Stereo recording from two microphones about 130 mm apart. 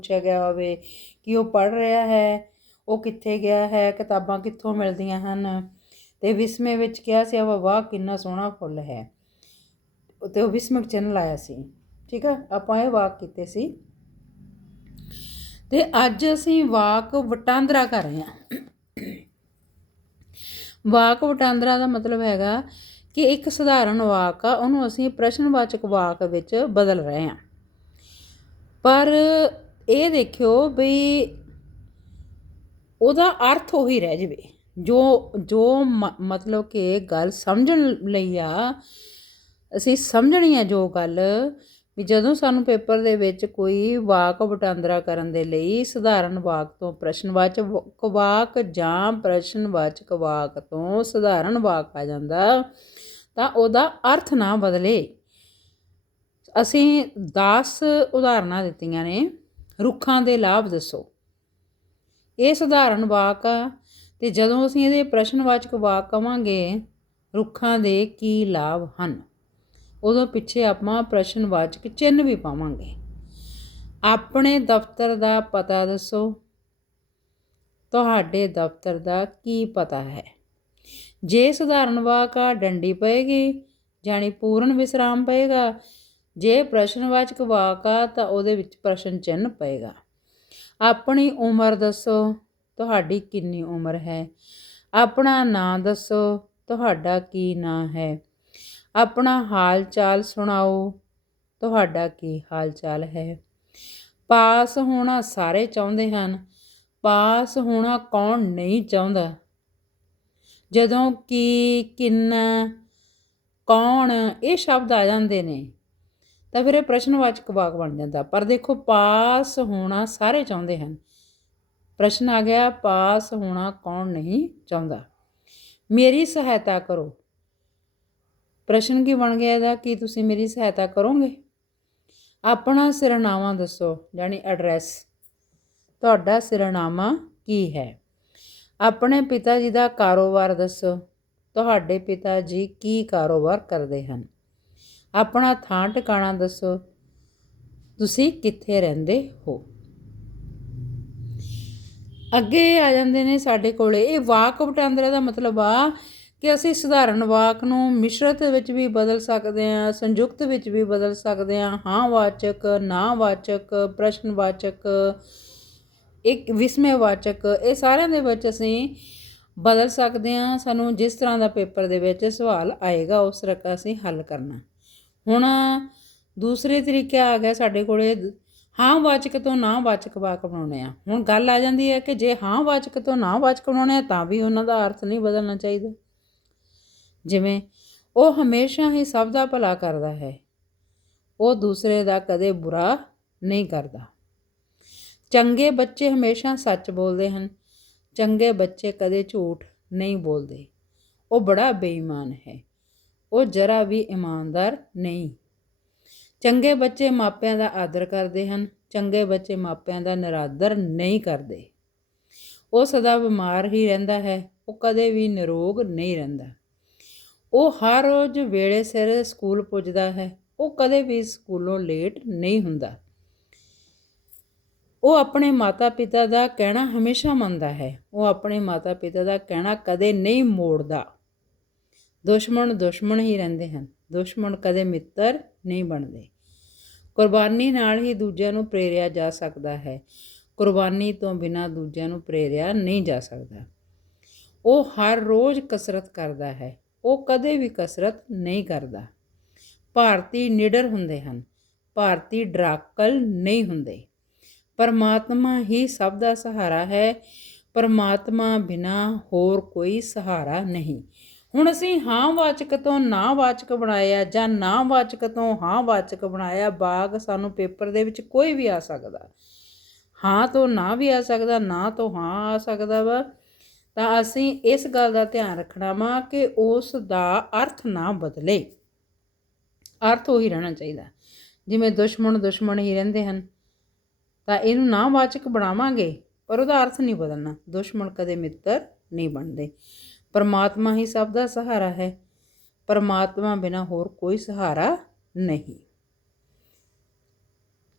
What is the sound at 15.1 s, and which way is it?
A woman's voice, 55° left (ahead or behind).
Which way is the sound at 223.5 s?
60° left (ahead or behind).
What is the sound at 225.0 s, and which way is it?
Speech, 50° left (ahead or behind).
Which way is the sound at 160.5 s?
40° left (ahead or behind).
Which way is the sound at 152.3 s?
60° left (ahead or behind).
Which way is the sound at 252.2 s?
60° left (ahead or behind).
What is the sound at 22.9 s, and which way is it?
Speech, 40° left (ahead or behind).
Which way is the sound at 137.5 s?
45° left (ahead or behind).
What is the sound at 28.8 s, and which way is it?
Speech, 40° left (ahead or behind).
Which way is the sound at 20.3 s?
40° left (ahead or behind).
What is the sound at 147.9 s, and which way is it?
A woman's voice, 40° left (ahead or behind).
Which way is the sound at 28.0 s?
40° left (ahead or behind).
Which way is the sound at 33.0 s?
50° left (ahead or behind).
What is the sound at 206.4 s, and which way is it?
Speech, 60° left (ahead or behind).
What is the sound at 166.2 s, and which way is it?
Speech, 50° left (ahead or behind).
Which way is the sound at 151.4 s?
60° left (ahead or behind).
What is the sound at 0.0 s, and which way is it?
Speech, 60° left (ahead or behind).